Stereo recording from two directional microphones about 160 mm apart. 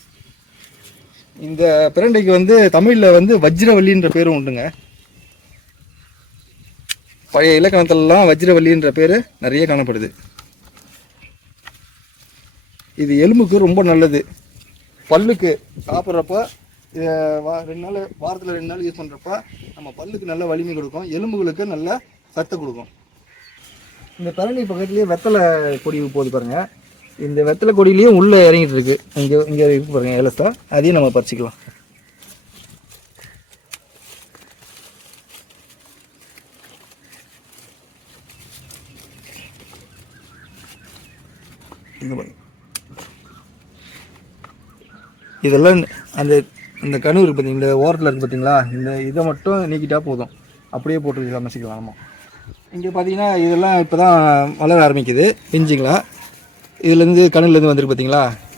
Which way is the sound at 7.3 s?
75° left (ahead or behind).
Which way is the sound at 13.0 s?
70° left (ahead or behind).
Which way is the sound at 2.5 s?
55° left (ahead or behind).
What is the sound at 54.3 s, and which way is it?
Speech, 40° left (ahead or behind).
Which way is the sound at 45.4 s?
50° left (ahead or behind).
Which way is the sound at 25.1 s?
30° left (ahead or behind).